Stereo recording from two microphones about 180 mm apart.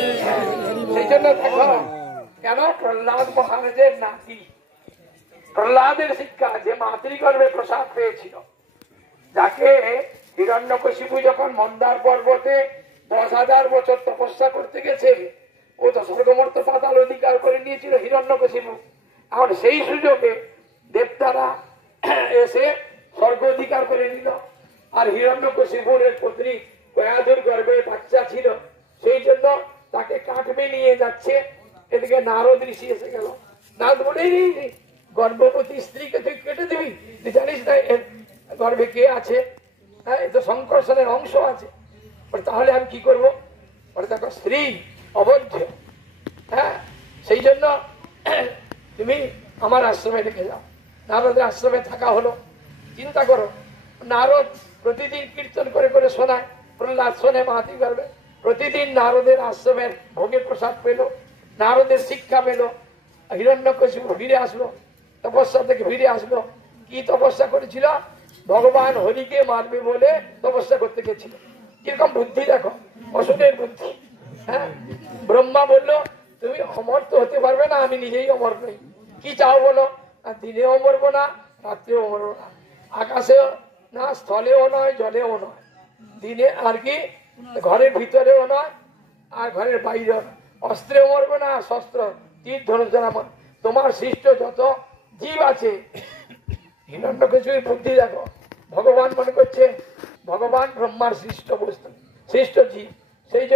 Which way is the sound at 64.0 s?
25° left (ahead or behind).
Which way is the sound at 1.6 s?
55° right (ahead or behind).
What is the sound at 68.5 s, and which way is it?
Speech, 25° left (ahead or behind).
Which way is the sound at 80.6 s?
25° left (ahead or behind).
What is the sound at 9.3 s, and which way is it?
A man's voice, 15° right (ahead or behind).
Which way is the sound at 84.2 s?
25° left (ahead or behind).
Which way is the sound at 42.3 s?
30° left (ahead or behind).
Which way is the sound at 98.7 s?
20° left (ahead or behind).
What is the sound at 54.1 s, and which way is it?
A woman's voice, 25° left (ahead or behind).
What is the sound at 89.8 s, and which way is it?
A man's voice, 25° left (ahead or behind).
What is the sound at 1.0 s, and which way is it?
Speech, 30° right (ahead or behind).